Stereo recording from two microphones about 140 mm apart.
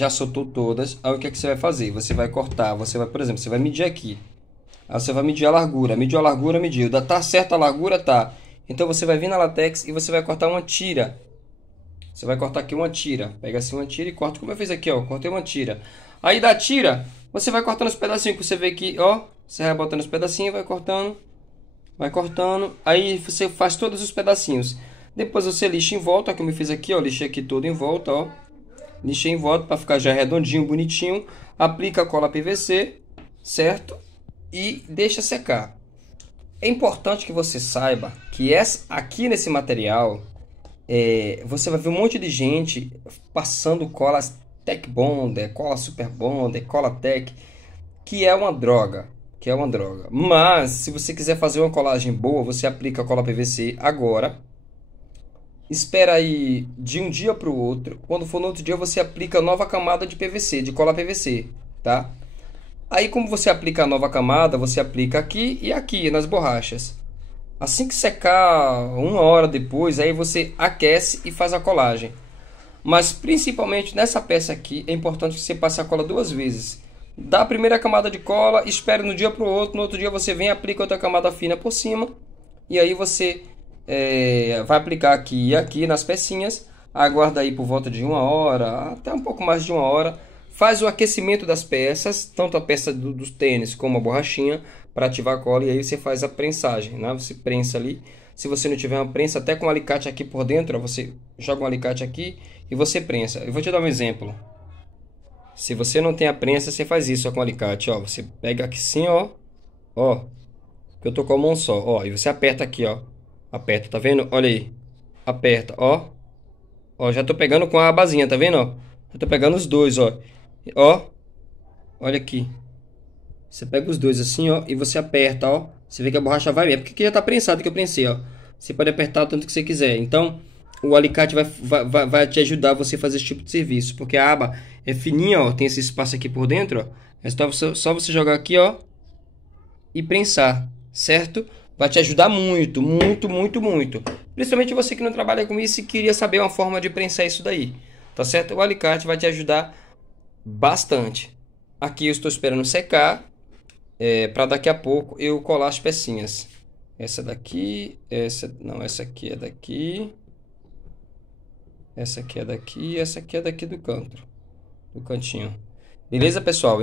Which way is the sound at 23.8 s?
10° right (ahead or behind).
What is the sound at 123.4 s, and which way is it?
Speech, 20° right (ahead or behind).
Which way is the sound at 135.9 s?
10° right (ahead or behind).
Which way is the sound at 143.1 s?
30° right (ahead or behind).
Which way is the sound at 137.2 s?
35° right (ahead or behind).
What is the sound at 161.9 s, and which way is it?
A man's voice, 10° right (ahead or behind).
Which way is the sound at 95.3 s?
15° right (ahead or behind).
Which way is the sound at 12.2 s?
15° right (ahead or behind).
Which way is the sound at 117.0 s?
5° right (ahead or behind).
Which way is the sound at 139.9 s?
30° right (ahead or behind).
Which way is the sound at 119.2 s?
Centre (ahead or behind).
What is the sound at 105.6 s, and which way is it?
A man's voice, 15° right (ahead or behind).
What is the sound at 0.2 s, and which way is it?
Speech, 5° right (ahead or behind).